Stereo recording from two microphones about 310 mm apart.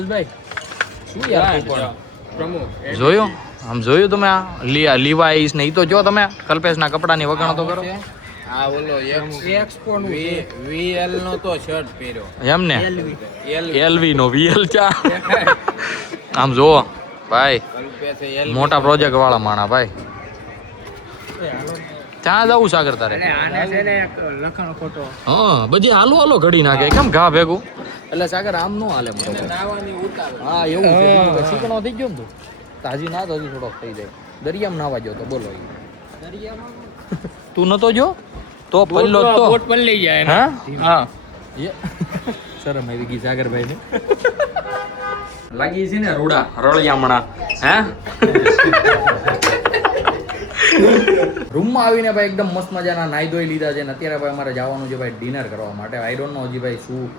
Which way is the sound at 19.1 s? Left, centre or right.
Centre.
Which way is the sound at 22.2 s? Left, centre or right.
Centre.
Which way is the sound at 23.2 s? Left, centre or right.
Right.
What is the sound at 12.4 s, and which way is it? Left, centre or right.
Speech, centre.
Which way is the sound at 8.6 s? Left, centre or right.
Left.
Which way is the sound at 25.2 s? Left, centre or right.
Centre.